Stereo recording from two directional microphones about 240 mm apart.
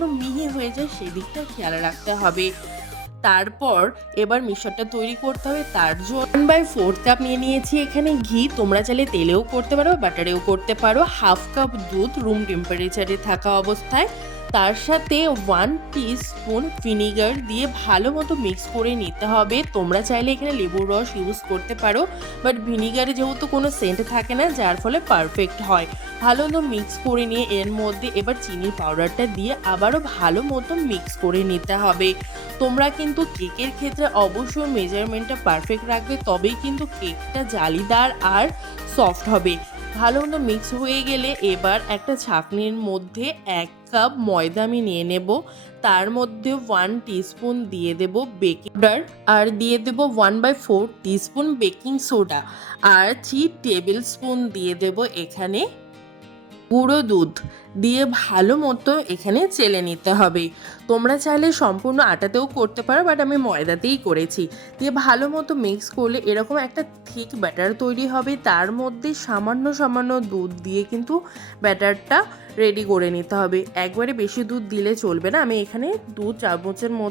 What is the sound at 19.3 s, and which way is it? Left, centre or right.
Speech, right.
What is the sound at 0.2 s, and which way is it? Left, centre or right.
Speech, right.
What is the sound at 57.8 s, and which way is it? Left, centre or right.
A woman's voice, right.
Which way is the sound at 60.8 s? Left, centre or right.
Centre.